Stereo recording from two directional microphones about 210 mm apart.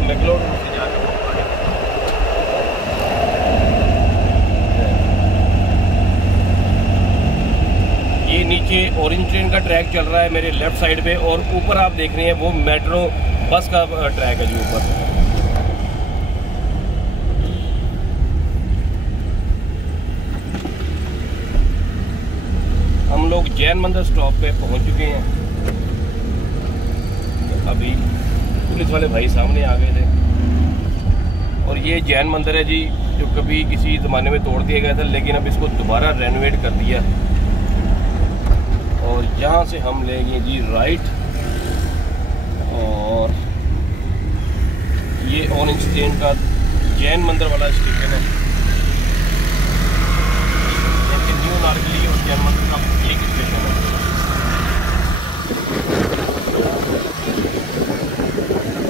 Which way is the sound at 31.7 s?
50° right (ahead or behind).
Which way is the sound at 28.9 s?
35° right (ahead or behind).